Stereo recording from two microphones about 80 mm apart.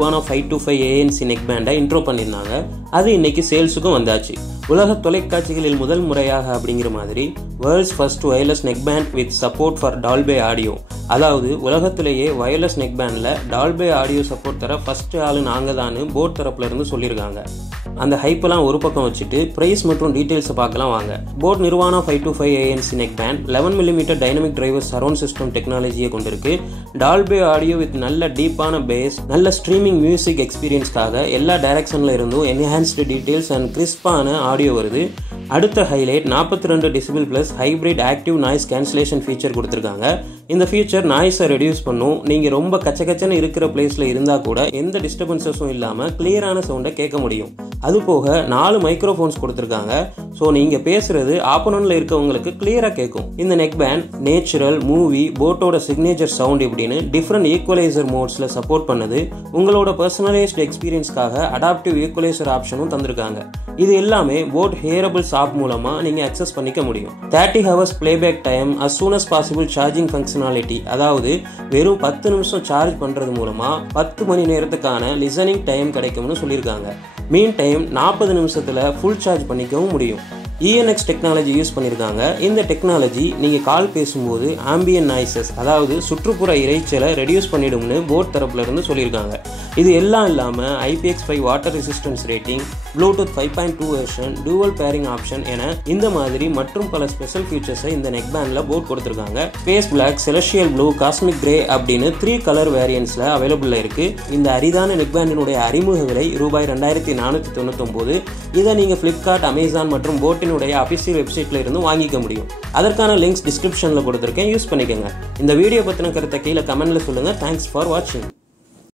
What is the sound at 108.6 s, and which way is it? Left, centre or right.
Speech, right.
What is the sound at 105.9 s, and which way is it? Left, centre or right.
Speech, right.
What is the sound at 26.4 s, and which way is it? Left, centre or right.
Speech, centre.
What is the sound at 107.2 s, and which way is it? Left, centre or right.
Speech, right.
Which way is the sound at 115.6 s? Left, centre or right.
Right.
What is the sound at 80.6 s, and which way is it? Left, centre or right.
Speech, right.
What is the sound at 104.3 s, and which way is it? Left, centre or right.
Speech, right.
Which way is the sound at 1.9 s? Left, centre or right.
Right.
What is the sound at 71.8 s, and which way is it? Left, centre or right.
Speech, right.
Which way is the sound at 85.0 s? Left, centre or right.
Right.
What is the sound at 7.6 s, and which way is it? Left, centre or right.
Speech, right.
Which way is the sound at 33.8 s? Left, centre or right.
Right.